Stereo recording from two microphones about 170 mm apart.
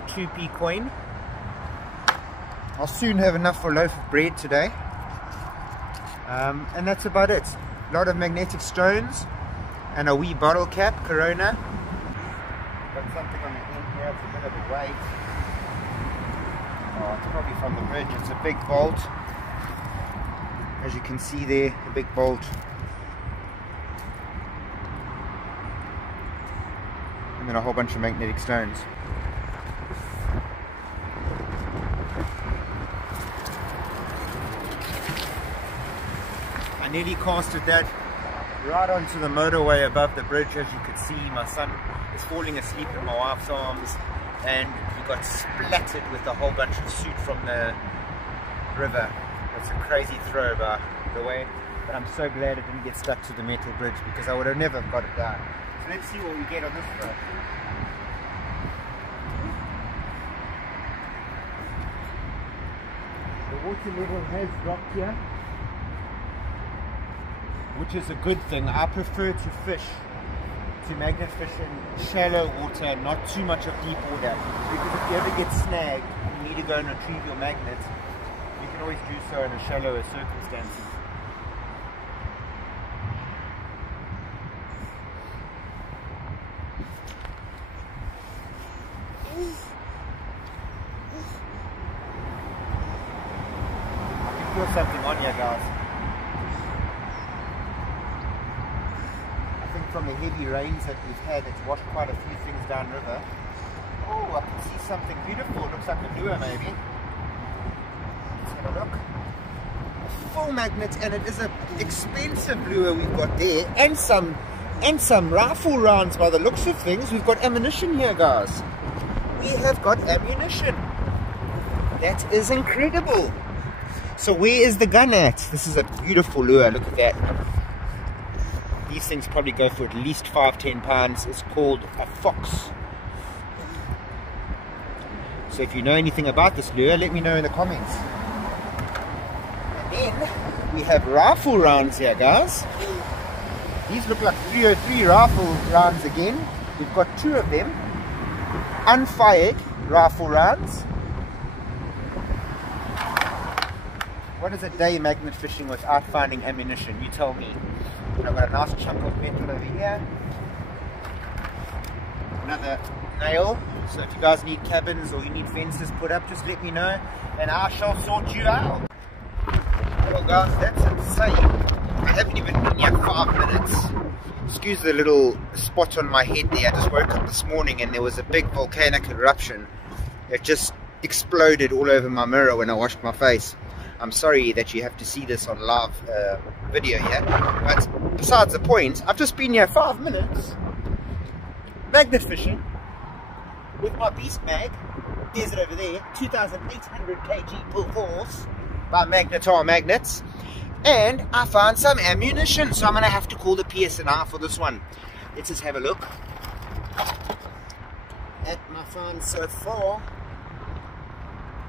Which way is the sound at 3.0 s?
5° left (ahead or behind).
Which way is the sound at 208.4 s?
45° left (ahead or behind).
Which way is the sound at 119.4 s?
15° left (ahead or behind).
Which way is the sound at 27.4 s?
10° left (ahead or behind).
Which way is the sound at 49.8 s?
10° left (ahead or behind).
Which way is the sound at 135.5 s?
45° left (ahead or behind).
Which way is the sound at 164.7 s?
20° left (ahead or behind).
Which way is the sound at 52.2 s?
15° left (ahead or behind).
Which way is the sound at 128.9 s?
50° left (ahead or behind).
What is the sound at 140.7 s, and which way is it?
Speech, 20° left (ahead or behind).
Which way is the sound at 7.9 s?
5° right (ahead or behind).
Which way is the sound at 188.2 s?
Centre (ahead or behind).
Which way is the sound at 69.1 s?
20° left (ahead or behind).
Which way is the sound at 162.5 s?
Centre (ahead or behind).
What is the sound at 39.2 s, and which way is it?
Speech, 15° left (ahead or behind).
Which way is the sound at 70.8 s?
20° left (ahead or behind).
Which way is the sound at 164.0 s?
25° left (ahead or behind).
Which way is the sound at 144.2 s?
25° left (ahead or behind).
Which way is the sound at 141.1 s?
30° left (ahead or behind).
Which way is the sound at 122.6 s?
60° left (ahead or behind).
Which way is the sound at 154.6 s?
15° left (ahead or behind).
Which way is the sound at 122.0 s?
35° left (ahead or behind).